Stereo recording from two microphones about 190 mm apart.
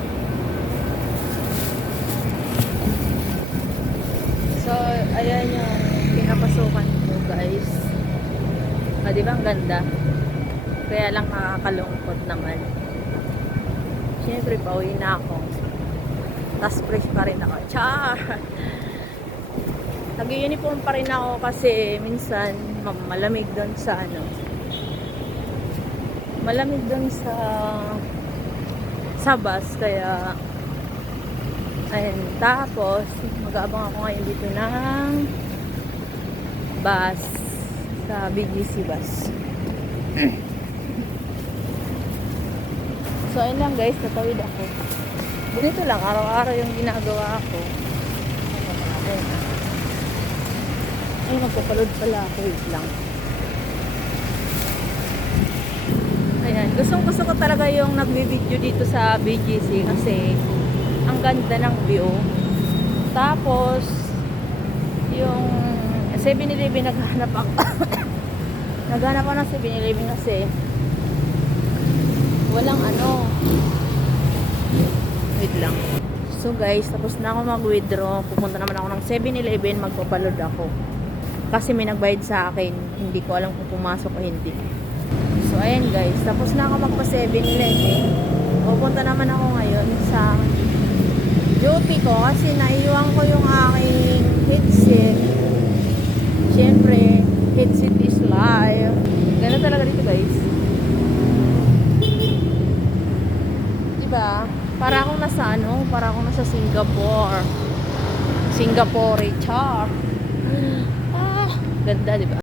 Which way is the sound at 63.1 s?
5° right (ahead or behind).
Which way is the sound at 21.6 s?
10° right (ahead or behind).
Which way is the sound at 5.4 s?
65° left (ahead or behind).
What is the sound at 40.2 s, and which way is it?
Speech, 15° right (ahead or behind).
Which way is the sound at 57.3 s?
10° right (ahead or behind).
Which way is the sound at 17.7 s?
10° right (ahead or behind).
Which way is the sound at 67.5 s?
15° right (ahead or behind).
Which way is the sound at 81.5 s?
10° right (ahead or behind).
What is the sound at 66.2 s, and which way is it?
Speech, 5° right (ahead or behind).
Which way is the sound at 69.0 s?
10° right (ahead or behind).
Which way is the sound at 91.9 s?
15° right (ahead or behind).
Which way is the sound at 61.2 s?
5° right (ahead or behind).